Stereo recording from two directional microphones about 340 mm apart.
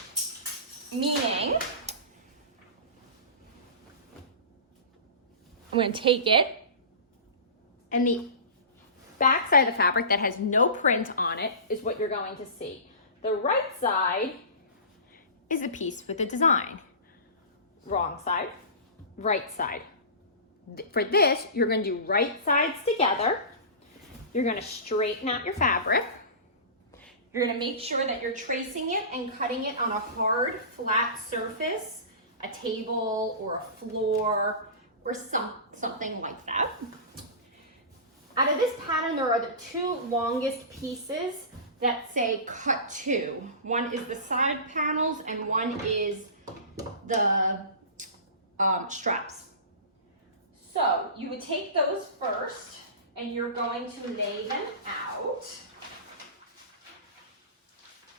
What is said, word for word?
Meaning, I'm going to take it, and the back side of the fabric that has no print on it is what you're going to see. The right side is a piece with a design. Wrong side, right side. For this, you're going to do right sides together. You're going to straighten out your fabric. You're going to make sure that you're tracing it and cutting it on a hard, flat surface, a table or a floor or some, something like that. Out of this pattern, there are the two longest pieces that say cut to. One is the side panels and one is the um, straps. So you would take those first and you're going to lay them out.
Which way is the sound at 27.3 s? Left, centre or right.
Centre.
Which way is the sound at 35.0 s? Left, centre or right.
Right.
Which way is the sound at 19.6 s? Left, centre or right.
Left.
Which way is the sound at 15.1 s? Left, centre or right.
Left.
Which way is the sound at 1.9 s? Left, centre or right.
Centre.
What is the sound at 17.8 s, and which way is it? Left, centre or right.
A woman's voice, left.